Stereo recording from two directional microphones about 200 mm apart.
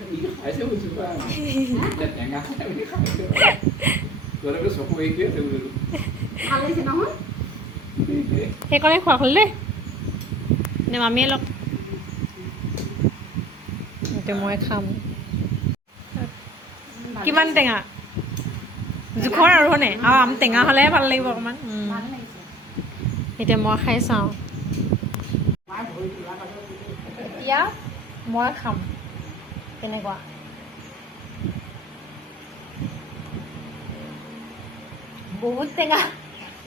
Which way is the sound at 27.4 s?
15° right (ahead or behind).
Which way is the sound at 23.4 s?
5° right (ahead or behind).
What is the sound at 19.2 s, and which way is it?
A woman's voice, 10° right (ahead or behind).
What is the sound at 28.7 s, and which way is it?
A woman's voice, 10° right (ahead or behind).